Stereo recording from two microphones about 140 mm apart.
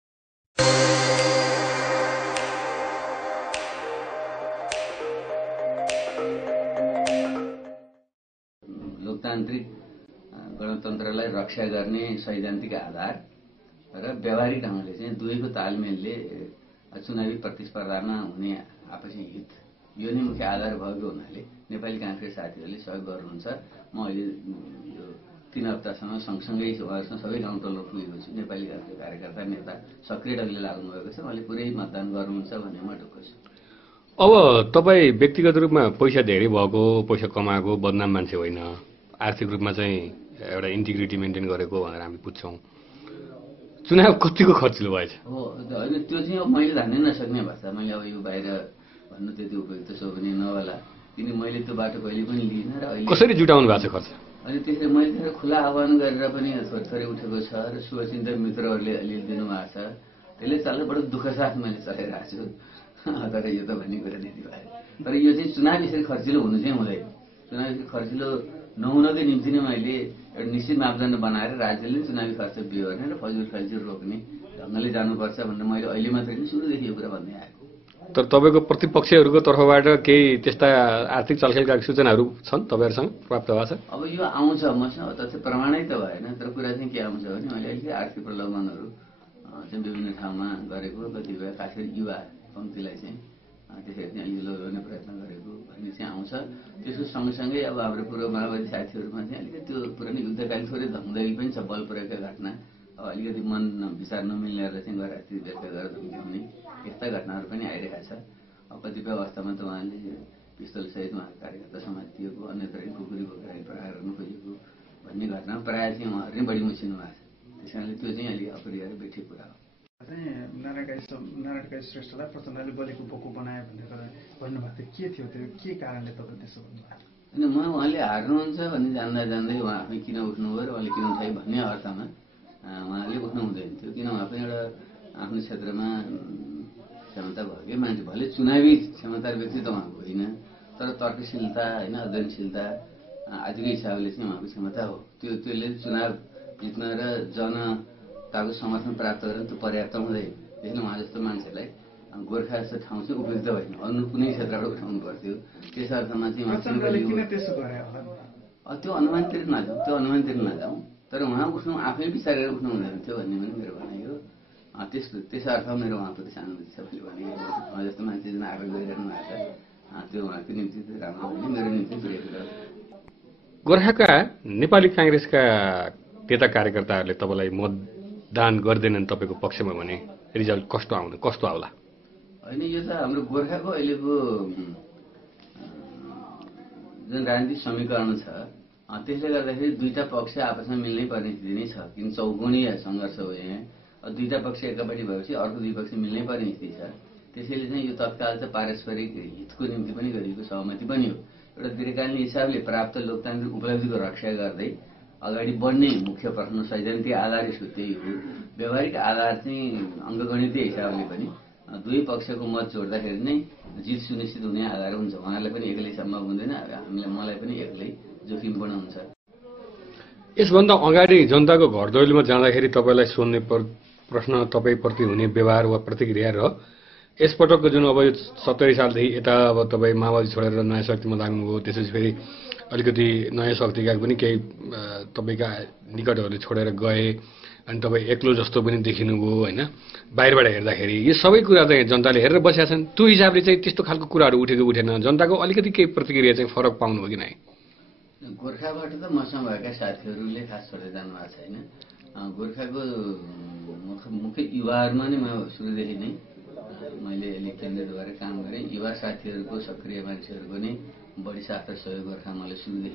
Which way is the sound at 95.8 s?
20° left (ahead or behind).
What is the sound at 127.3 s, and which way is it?
A man's voice, 20° left (ahead or behind).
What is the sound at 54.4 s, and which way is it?
A man's voice, 20° left (ahead or behind).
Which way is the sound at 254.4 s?
25° left (ahead or behind).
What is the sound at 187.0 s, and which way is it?
A man's voice, 20° left (ahead or behind).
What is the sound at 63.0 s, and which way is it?
A man's voice, 25° left (ahead or behind).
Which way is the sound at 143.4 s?
25° left (ahead or behind).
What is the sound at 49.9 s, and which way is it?
A man's voice, 20° left (ahead or behind).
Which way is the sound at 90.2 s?
20° left (ahead or behind).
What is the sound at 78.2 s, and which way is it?
A man's voice, centre (ahead or behind).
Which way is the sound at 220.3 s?
Centre (ahead or behind).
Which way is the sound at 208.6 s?
20° left (ahead or behind).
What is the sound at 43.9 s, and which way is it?
A man's voice, 5° right (ahead or behind).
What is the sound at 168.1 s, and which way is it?
A man's voice, 20° left (ahead or behind).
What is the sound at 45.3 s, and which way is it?
A man's voice, 20° left (ahead or behind).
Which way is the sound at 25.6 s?
20° left (ahead or behind).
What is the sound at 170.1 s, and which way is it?
A man's voice, 25° left (ahead or behind).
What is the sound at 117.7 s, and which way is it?
A man's voice, 20° left (ahead or behind).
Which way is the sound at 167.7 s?
25° left (ahead or behind).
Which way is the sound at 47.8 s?
20° left (ahead or behind).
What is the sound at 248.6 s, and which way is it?
A man's voice, 20° left (ahead or behind).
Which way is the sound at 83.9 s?
20° left (ahead or behind).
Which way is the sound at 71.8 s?
20° left (ahead or behind).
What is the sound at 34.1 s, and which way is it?
A man's voice, centre (ahead or behind).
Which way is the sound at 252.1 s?
25° left (ahead or behind).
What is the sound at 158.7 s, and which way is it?
Speech, 20° left (ahead or behind).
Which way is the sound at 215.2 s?
25° left (ahead or behind).